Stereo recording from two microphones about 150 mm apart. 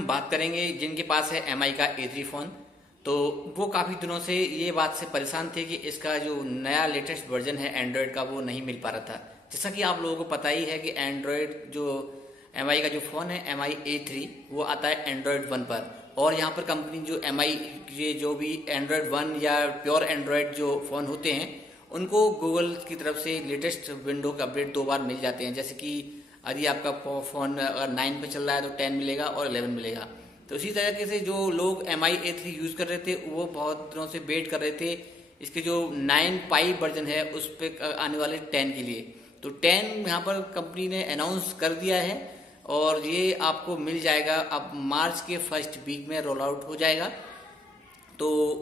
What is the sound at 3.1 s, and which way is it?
Mantra, 5° right (ahead or behind).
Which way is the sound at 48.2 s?
Centre (ahead or behind).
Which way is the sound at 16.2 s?
5° right (ahead or behind).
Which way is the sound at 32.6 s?
5° right (ahead or behind).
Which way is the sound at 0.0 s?
5° right (ahead or behind).